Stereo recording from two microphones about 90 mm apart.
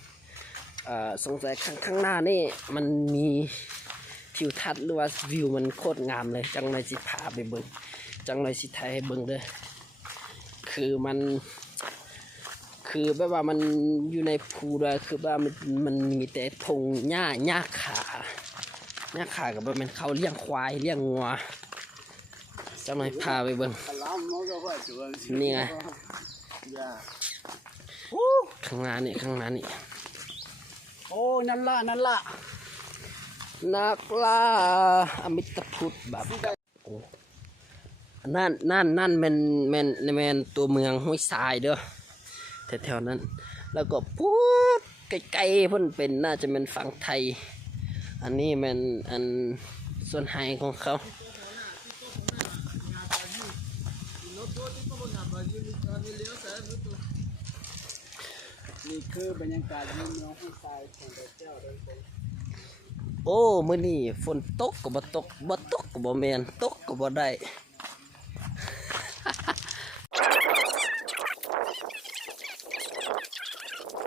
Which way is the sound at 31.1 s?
90° left.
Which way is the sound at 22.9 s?
Centre (ahead or behind).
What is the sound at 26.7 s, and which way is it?
Speech, 40° right (ahead or behind).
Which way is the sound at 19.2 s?
Centre (ahead or behind).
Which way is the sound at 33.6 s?
20° left (ahead or behind).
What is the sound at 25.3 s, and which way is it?
Speech, 20° right (ahead or behind).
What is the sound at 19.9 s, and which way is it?
Speech, 10° left (ahead or behind).